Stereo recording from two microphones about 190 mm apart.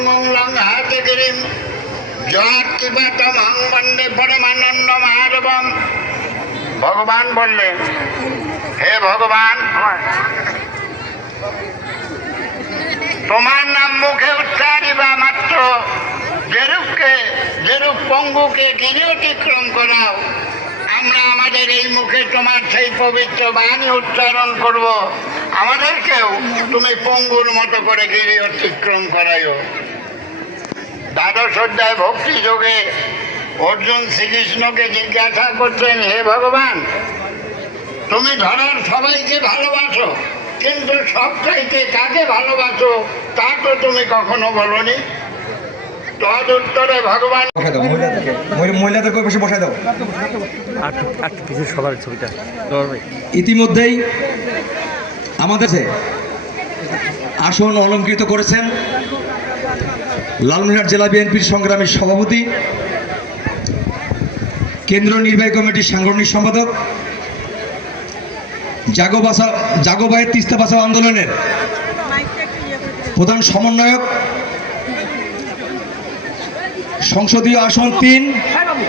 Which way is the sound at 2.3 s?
55° left (ahead or behind).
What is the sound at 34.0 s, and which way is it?
A man's voice, 55° left (ahead or behind).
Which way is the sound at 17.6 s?
25° left (ahead or behind).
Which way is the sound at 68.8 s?
60° left (ahead or behind).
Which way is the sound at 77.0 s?
55° left (ahead or behind).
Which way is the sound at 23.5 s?
20° left (ahead or behind).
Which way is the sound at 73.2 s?
55° left (ahead or behind).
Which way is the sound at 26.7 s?
35° right (ahead or behind).